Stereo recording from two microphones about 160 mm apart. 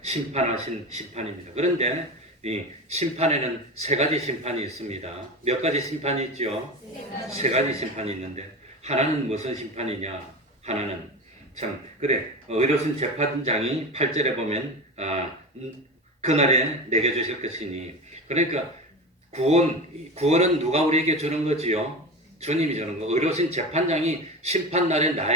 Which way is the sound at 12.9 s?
40° right (ahead or behind).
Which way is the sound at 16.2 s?
40° right (ahead or behind).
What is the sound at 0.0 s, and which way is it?
A man's voice, 40° right (ahead or behind).